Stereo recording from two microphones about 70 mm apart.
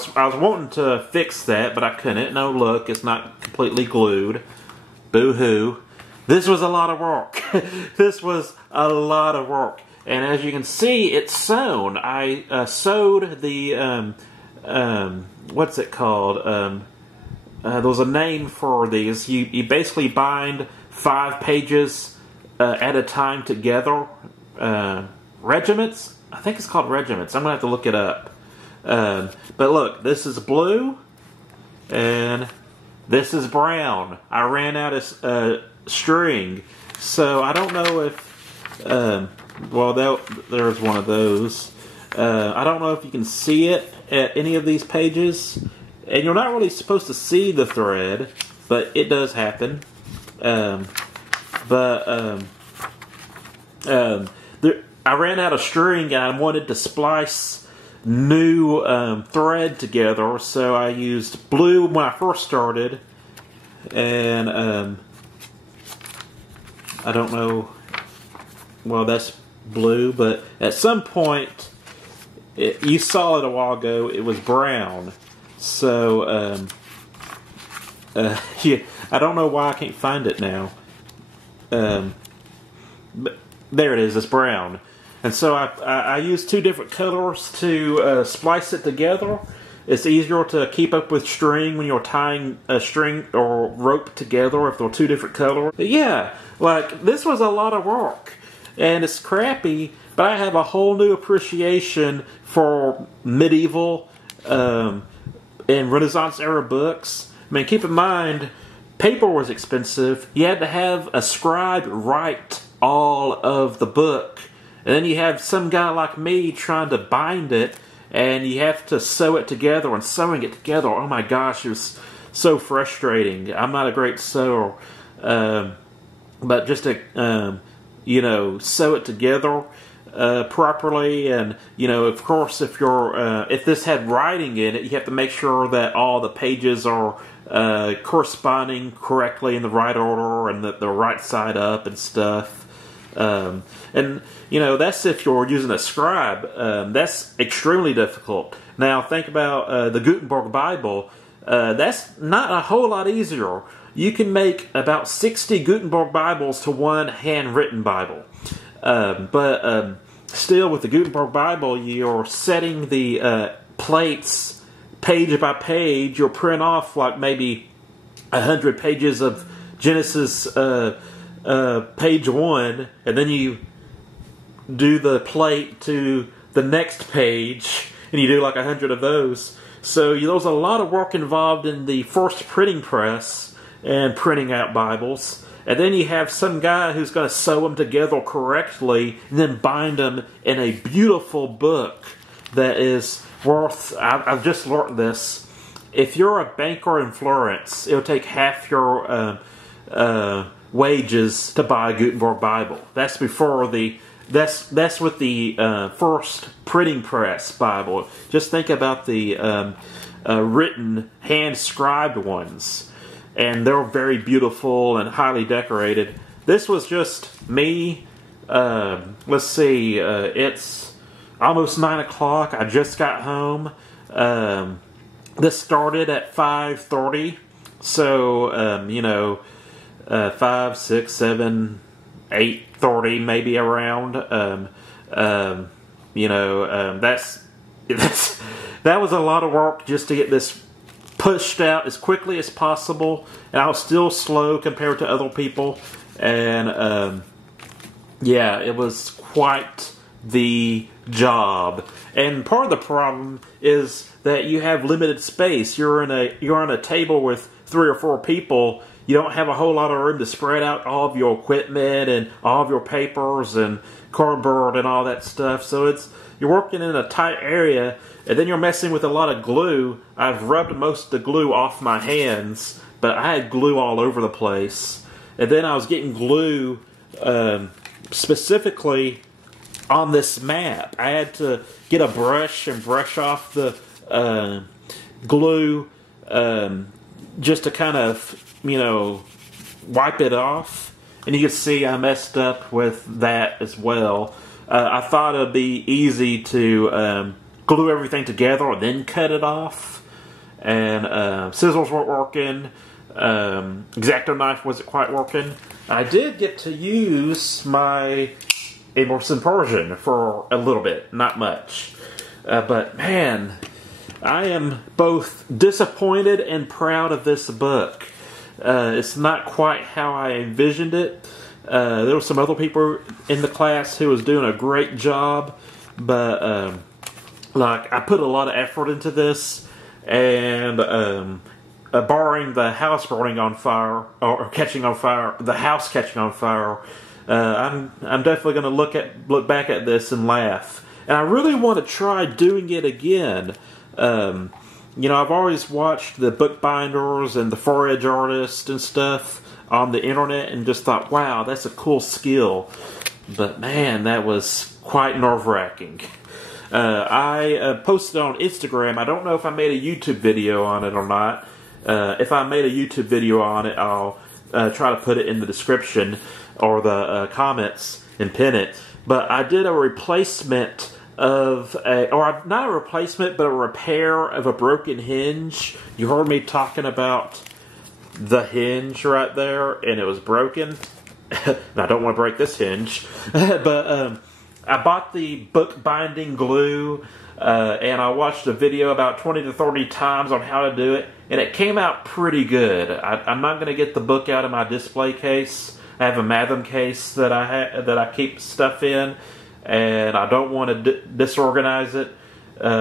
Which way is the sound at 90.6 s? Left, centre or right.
Left.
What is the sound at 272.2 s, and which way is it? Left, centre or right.
Speech, centre.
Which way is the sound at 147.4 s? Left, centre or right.
Centre.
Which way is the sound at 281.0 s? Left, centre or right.
Left.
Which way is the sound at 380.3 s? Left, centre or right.
Right.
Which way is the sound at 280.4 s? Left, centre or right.
Left.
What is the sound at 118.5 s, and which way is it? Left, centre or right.
Speech, centre.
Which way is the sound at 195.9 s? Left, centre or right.
Left.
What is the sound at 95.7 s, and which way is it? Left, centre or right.
Speech, left.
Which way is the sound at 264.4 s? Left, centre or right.
Centre.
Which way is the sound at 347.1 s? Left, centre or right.
Centre.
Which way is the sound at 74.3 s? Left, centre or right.
Centre.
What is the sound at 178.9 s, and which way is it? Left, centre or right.
Speech, centre.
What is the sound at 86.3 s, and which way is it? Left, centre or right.
Speech, left.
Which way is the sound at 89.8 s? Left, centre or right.
Left.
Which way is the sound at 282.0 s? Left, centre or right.
Left.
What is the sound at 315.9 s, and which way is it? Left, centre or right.
Speech, left.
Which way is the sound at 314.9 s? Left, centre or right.
Left.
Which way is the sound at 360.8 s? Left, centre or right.
Left.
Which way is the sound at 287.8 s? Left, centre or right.
Left.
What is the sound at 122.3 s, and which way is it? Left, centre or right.
Speech, centre.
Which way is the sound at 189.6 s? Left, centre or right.
Left.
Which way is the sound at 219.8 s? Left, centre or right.
Centre.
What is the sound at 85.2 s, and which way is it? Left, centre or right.
Speech, centre.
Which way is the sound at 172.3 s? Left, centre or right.
Centre.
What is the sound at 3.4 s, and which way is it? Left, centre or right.
Speech, right.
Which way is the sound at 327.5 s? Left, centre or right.
Centre.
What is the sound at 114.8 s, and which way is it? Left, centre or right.
Speech, centre.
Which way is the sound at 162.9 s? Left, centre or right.
Centre.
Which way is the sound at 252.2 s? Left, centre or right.
Left.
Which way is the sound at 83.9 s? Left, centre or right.
Centre.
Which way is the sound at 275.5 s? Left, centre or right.
Left.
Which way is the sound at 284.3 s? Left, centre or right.
Left.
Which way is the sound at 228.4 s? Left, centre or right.
Centre.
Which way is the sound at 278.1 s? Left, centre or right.
Left.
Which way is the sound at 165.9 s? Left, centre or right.
Left.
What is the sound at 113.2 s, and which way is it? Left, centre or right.
Speech, centre.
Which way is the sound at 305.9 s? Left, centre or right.
Right.